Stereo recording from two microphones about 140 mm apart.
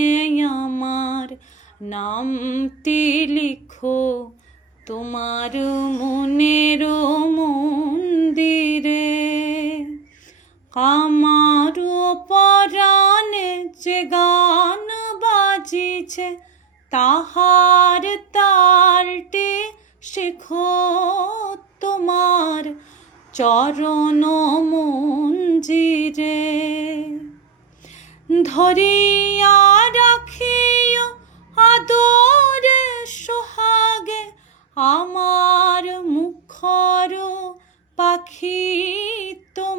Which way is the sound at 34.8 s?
55° left (ahead or behind).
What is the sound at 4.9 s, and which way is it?
Mantra, 60° left (ahead or behind).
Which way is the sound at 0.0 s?
60° left (ahead or behind).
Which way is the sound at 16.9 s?
60° left (ahead or behind).